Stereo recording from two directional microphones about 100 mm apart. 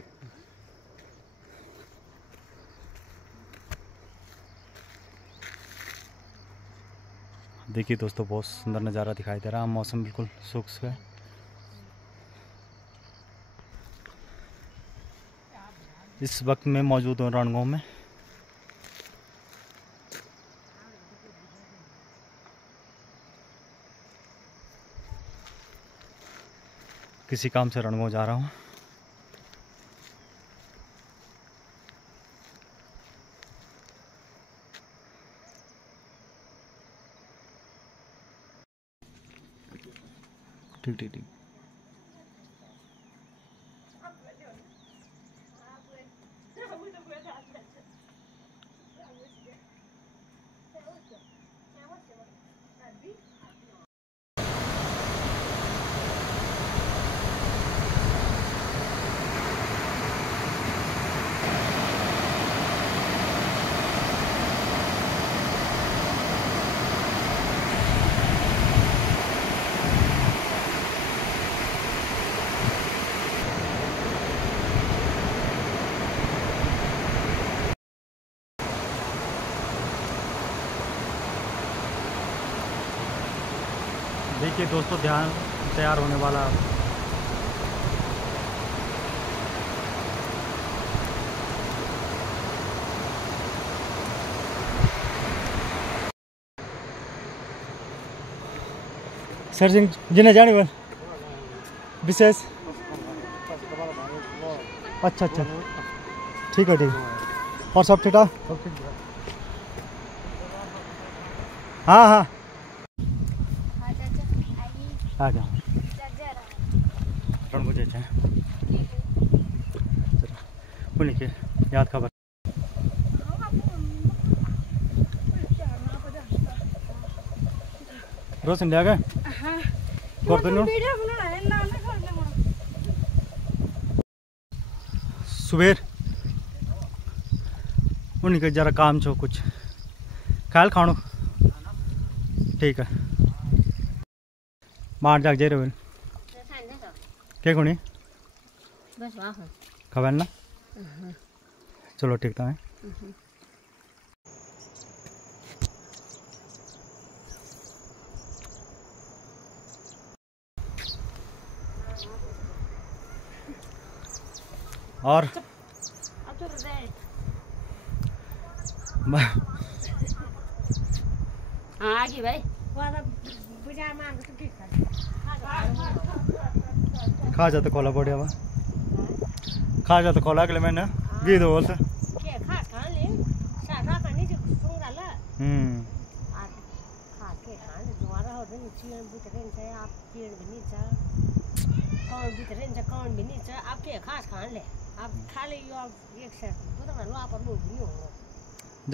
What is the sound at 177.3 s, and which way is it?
Speech, 15° left (ahead or behind).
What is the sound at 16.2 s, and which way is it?
Speech, 10° left (ahead or behind).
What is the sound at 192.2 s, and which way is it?
Cricket, 15° right (ahead or behind).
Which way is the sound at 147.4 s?
10° right (ahead or behind).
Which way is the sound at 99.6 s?
65° right (ahead or behind).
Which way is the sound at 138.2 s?
5° left (ahead or behind).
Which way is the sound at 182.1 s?
20° right (ahead or behind).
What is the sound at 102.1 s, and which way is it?
Speech, 75° right (ahead or behind).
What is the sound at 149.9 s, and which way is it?
Speech, 10° right (ahead or behind).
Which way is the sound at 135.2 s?
Centre (ahead or behind).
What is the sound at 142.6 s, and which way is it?
Speech, 5° left (ahead or behind).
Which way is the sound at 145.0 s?
10° right (ahead or behind).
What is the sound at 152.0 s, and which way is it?
Speech, 10° right (ahead or behind).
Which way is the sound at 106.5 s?
45° right (ahead or behind).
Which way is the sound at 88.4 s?
15° left (ahead or behind).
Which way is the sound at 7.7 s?
5° right (ahead or behind).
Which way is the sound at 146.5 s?
30° right (ahead or behind).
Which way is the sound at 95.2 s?
15° left (ahead or behind).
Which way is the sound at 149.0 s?
35° right (ahead or behind).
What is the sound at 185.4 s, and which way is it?
Cricket, 5° left (ahead or behind).